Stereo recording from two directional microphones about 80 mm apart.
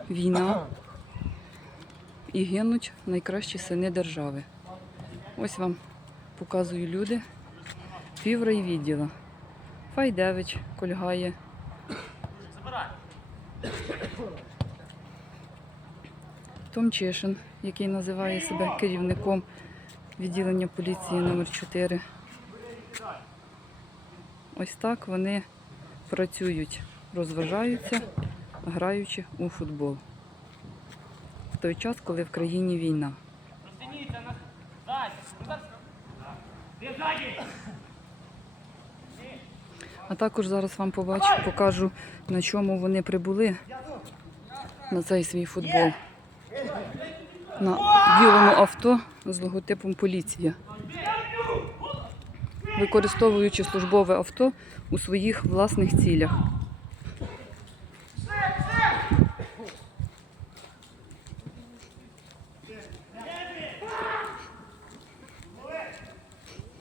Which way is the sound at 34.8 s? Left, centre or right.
Centre.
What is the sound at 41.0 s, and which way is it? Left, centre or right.
Speech, centre.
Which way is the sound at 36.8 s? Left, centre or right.
Centre.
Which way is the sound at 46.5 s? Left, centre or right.
Left.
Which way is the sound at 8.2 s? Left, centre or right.
Centre.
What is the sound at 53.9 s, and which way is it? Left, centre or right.
Speech, centre.